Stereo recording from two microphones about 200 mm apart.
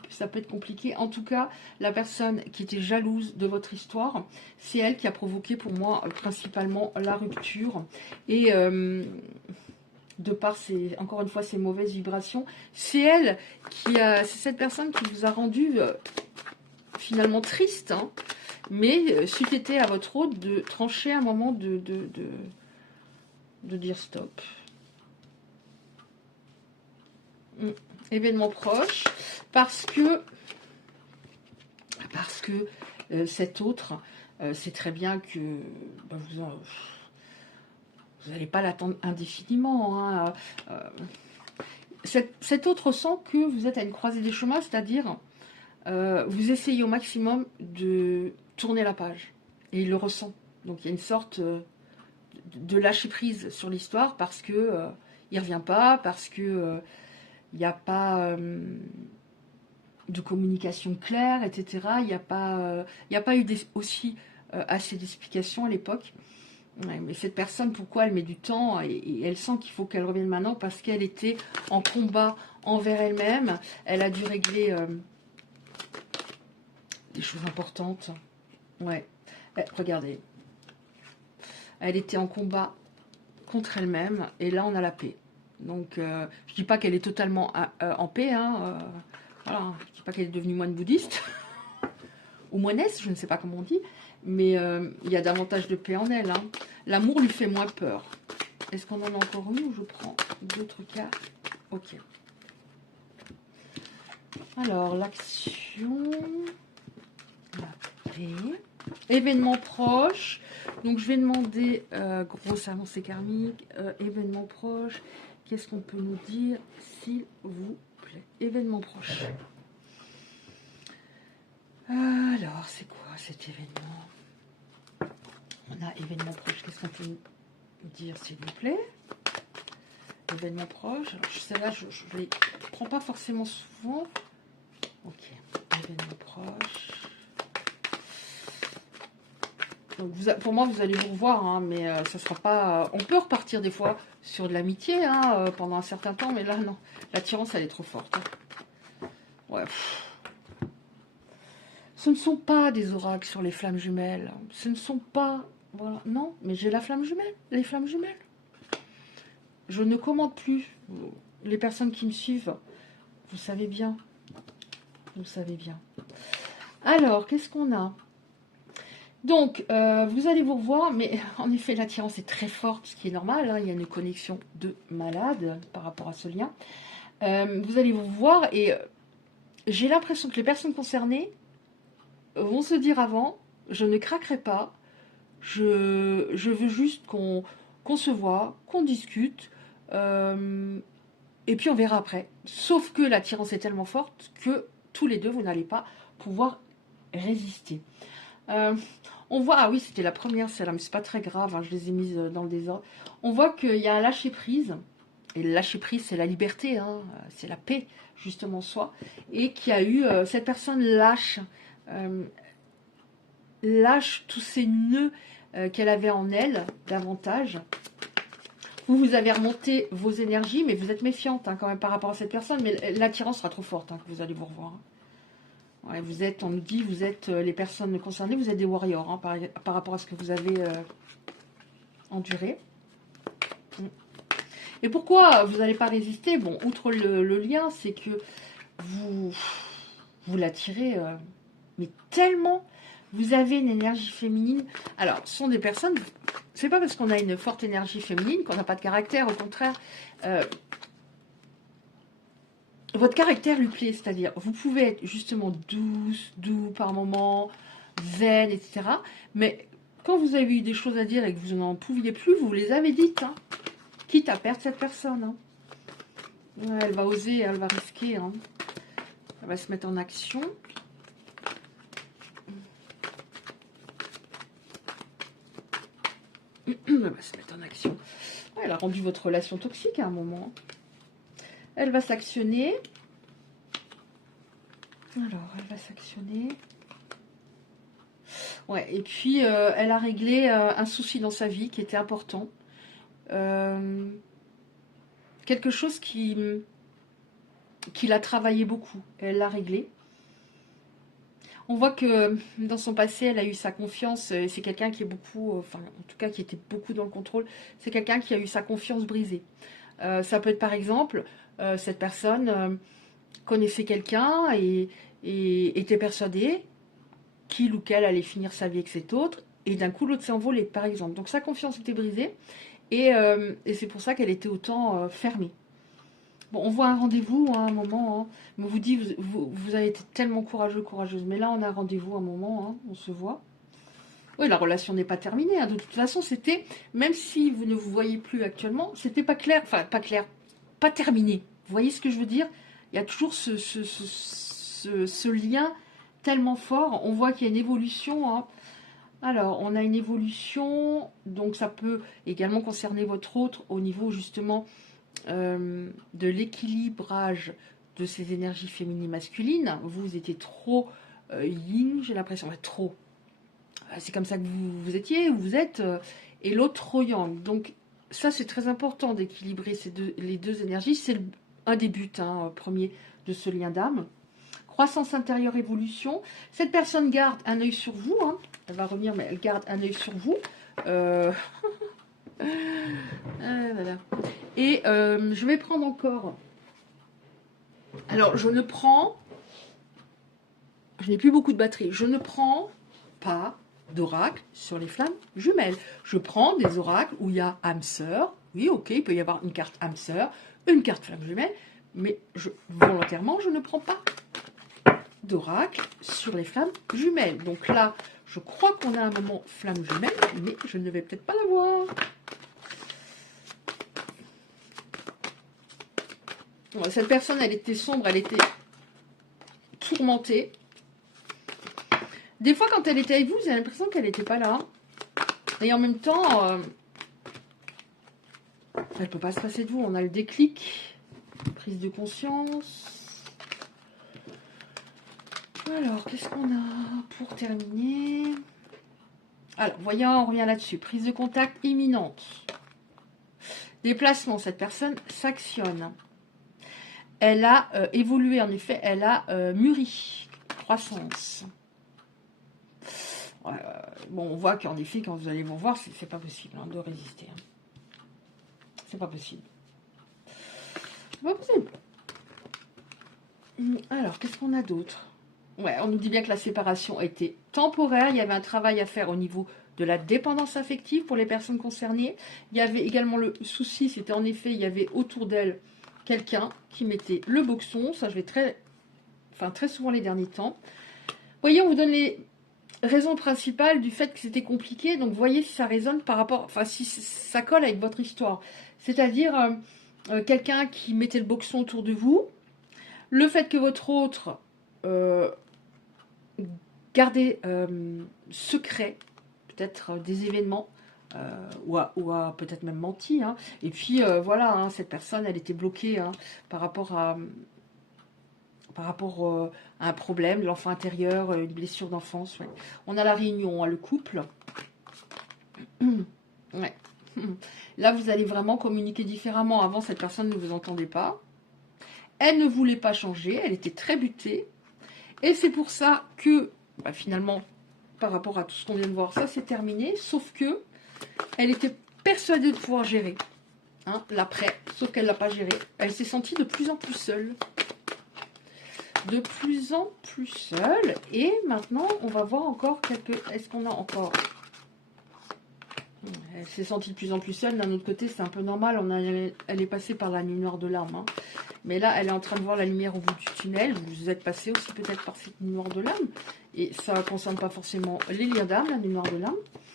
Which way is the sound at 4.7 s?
40° left (ahead or behind).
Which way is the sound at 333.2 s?
30° left (ahead or behind).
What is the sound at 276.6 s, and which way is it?
Speech, 50° left (ahead or behind).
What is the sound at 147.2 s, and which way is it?
Speech, 40° left (ahead or behind).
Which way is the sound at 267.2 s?
40° left (ahead or behind).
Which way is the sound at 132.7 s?
40° left (ahead or behind).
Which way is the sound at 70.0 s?
40° left (ahead or behind).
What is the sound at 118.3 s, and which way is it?
Speech, 60° left (ahead or behind).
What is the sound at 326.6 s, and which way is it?
A woman's voice, 40° left (ahead or behind).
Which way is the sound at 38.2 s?
40° left (ahead or behind).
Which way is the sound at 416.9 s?
40° left (ahead or behind).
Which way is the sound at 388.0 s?
60° left (ahead or behind).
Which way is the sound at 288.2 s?
35° left (ahead or behind).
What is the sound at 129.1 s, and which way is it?
Crumpling, 15° left (ahead or behind).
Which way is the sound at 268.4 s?
20° left (ahead or behind).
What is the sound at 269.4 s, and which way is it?
Speech, 50° left (ahead or behind).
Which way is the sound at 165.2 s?
35° left (ahead or behind).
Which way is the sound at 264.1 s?
40° left (ahead or behind).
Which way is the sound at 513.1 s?
35° left (ahead or behind).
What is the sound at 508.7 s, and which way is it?
Speech, 40° left (ahead or behind).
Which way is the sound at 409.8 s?
15° left (ahead or behind).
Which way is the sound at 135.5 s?
15° left (ahead or behind).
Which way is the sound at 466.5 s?
40° left (ahead or behind).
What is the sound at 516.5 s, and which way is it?
A woman's voice, 40° left (ahead or behind).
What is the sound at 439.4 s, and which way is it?
Speech, 40° left (ahead or behind).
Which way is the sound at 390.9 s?
55° left (ahead or behind).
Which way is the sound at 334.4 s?
45° left (ahead or behind).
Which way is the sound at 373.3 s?
35° left (ahead or behind).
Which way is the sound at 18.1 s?
20° left (ahead or behind).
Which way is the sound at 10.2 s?
35° left (ahead or behind).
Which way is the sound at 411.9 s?
10° left (ahead or behind).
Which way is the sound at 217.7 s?
15° left (ahead or behind).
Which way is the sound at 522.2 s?
40° left (ahead or behind).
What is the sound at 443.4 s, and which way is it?
Speech, 40° left (ahead or behind).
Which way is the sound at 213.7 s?
40° left (ahead or behind).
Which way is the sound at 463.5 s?
40° left (ahead or behind).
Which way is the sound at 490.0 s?
40° left (ahead or behind).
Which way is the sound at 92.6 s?
40° left (ahead or behind).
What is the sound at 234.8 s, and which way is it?
A woman's voice, 40° left (ahead or behind).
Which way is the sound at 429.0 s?
45° left (ahead or behind).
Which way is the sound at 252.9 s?
45° left (ahead or behind).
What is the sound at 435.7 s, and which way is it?
Speech, 40° left (ahead or behind).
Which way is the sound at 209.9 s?
40° left (ahead or behind).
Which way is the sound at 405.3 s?
40° left (ahead or behind).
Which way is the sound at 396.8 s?
40° left (ahead or behind).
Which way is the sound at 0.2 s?
40° left (ahead or behind).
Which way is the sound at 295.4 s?
45° left (ahead or behind).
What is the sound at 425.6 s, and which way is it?
Speech, 40° left (ahead or behind).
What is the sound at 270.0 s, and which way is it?
Speech, 15° left (ahead or behind).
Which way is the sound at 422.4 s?
45° left (ahead or behind).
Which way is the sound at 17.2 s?
45° left (ahead or behind).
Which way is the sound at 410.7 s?
45° left (ahead or behind).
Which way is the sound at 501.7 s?
40° left (ahead or behind).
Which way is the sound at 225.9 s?
40° left (ahead or behind).